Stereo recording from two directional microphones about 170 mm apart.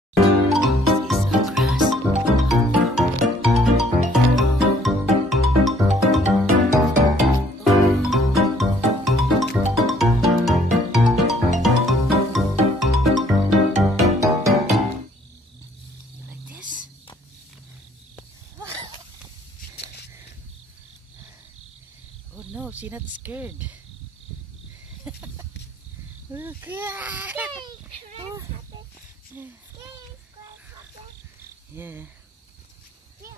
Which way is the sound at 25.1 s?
5° right (ahead or behind).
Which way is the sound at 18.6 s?
20° right (ahead or behind).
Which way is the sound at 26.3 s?
10° right (ahead or behind).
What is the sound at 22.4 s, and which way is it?
Speech, 5° right (ahead or behind).